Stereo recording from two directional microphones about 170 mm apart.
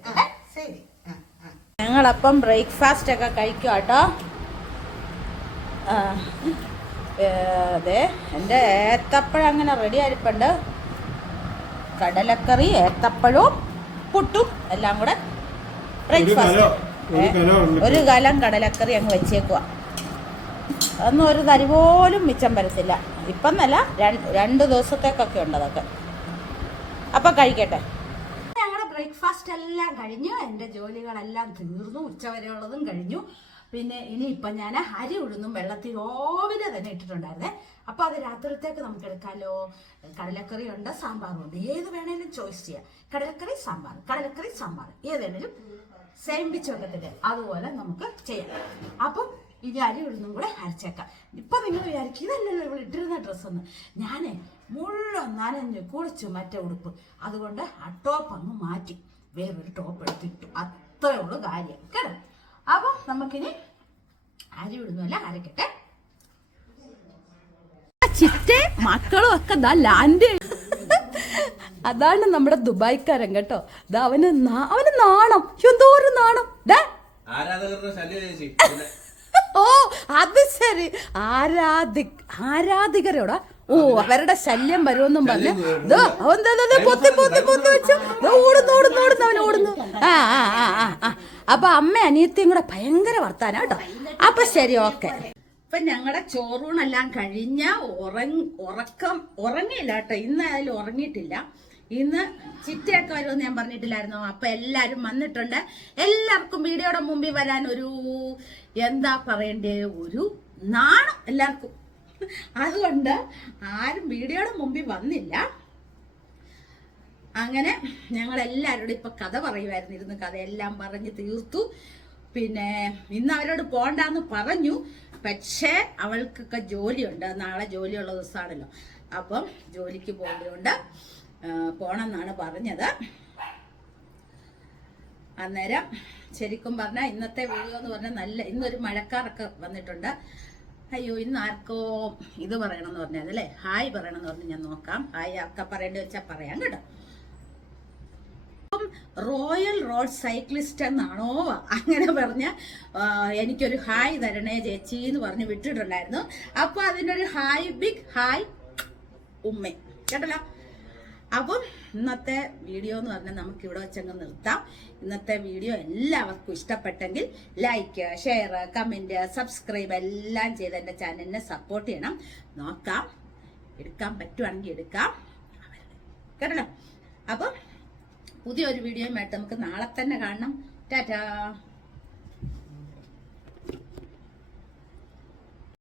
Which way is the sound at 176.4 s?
Centre (ahead or behind).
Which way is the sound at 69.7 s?
Centre (ahead or behind).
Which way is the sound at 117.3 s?
Centre (ahead or behind).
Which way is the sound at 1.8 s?
5° left (ahead or behind).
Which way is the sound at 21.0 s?
10° left (ahead or behind).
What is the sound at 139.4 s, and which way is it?
A woman's voice, centre (ahead or behind).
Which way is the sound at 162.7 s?
Centre (ahead or behind).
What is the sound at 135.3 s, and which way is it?
A woman's voice, centre (ahead or behind).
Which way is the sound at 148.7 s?
Centre (ahead or behind).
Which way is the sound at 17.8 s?
Centre (ahead or behind).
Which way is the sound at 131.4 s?
Centre (ahead or behind).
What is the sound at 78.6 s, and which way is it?
Speech, centre (ahead or behind).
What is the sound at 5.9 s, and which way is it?
A woman's voice, centre (ahead or behind).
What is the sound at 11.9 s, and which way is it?
A woman's voice, centre (ahead or behind).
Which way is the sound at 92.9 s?
Centre (ahead or behind).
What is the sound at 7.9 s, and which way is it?
A woman's voice, centre (ahead or behind).